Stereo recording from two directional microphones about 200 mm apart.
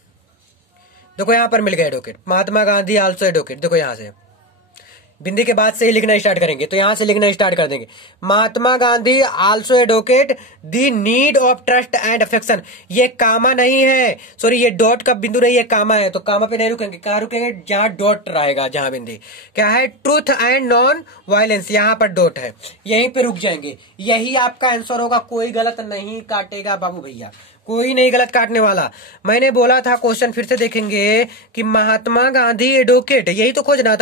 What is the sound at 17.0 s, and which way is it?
A man's voice, 30° left (ahead or behind).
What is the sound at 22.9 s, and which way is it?
A woman's voice, 30° left (ahead or behind).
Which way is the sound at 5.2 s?
45° left (ahead or behind).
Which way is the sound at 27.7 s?
35° left (ahead or behind).